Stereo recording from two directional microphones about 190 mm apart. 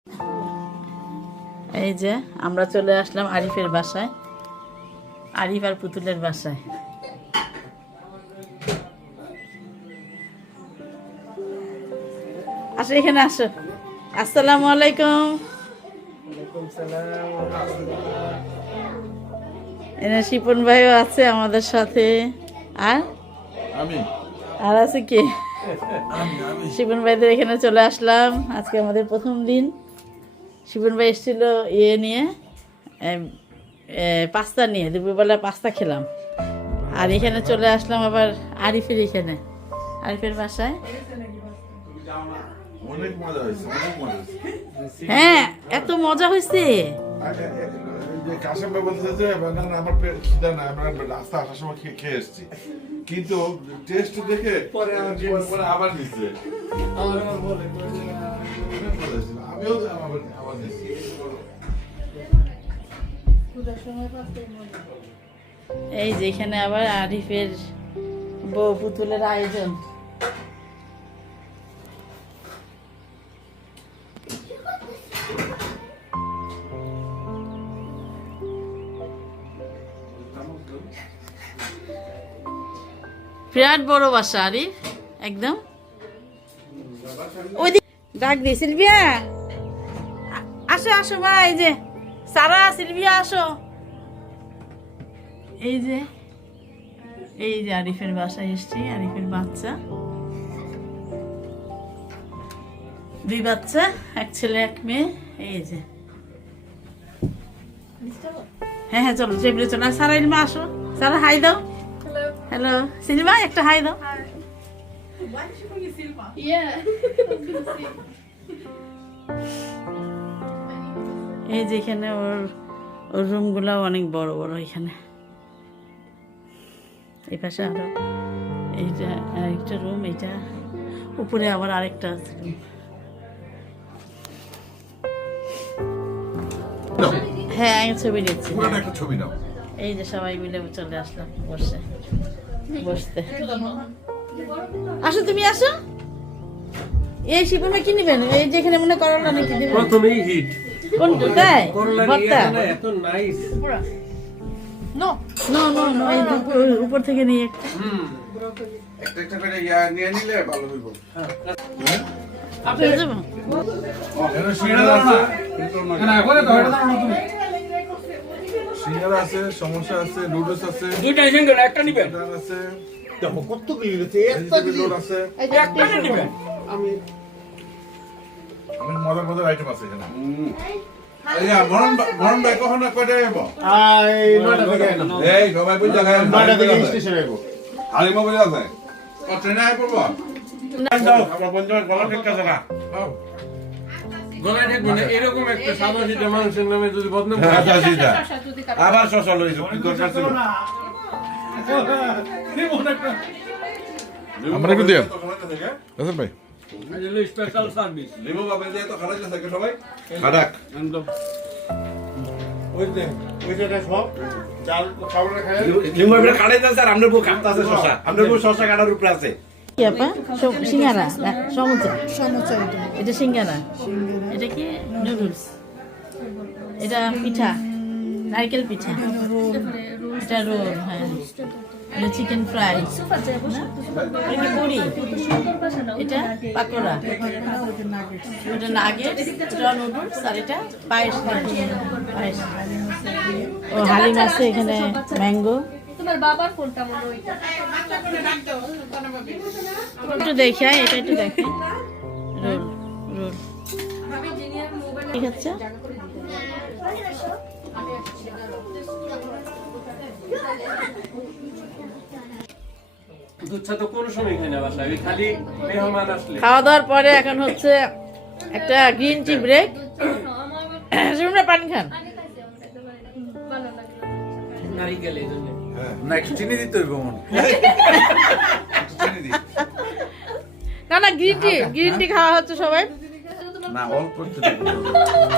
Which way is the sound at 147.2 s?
10° left (ahead or behind).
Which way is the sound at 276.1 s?
10° left (ahead or behind).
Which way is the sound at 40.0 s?
5° right (ahead or behind).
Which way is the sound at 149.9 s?
5° left (ahead or behind).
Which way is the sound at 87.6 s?
Centre (ahead or behind).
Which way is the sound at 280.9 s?
Centre (ahead or behind).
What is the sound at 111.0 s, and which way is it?
A woman's voice, 15° left (ahead or behind).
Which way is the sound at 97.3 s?
5° left (ahead or behind).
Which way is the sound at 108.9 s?
Centre (ahead or behind).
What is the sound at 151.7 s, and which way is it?
Speech, 25° right (ahead or behind).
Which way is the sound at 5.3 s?
5° left (ahead or behind).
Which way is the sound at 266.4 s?
5° right (ahead or behind).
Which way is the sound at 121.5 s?
5° left (ahead or behind).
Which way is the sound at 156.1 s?
15° left (ahead or behind).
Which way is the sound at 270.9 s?
5° right (ahead or behind).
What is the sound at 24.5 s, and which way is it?
A woman's voice, 10° right (ahead or behind).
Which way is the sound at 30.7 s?
15° right (ahead or behind).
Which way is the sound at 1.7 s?
Centre (ahead or behind).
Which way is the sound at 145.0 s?
5° right (ahead or behind).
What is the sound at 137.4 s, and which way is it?
Speech, centre (ahead or behind).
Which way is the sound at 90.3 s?
10° left (ahead or behind).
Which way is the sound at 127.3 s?
15° left (ahead or behind).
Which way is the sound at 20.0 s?
10° left (ahead or behind).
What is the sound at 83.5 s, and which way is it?
Speech, centre (ahead or behind).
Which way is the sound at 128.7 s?
Centre (ahead or behind).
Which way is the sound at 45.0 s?
5° left (ahead or behind).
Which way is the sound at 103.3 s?
15° left (ahead or behind).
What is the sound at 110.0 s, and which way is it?
Speech, centre (ahead or behind).